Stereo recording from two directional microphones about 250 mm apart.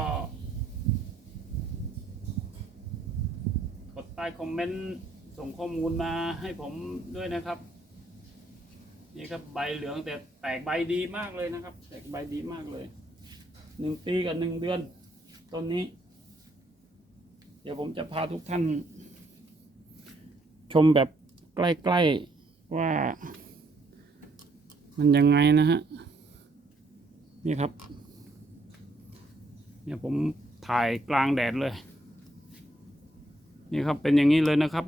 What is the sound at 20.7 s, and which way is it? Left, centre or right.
A man's voice, centre.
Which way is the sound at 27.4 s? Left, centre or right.
Right.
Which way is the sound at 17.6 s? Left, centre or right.
Centre.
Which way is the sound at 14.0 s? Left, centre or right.
Centre.